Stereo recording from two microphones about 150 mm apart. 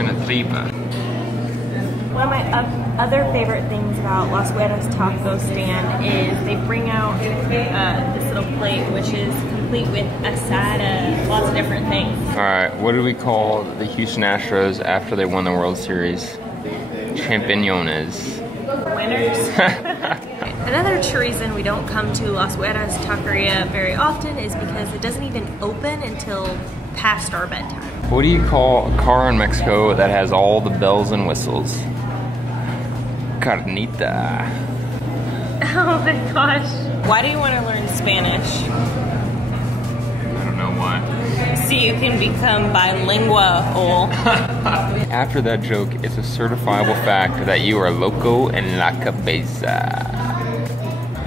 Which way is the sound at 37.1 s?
35° left (ahead or behind).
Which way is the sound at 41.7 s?
50° left (ahead or behind).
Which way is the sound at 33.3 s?
10° right (ahead or behind).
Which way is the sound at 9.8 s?
Centre (ahead or behind).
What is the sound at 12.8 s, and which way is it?
Speech, 25° left (ahead or behind).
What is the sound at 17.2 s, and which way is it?
Speech, 5° right (ahead or behind).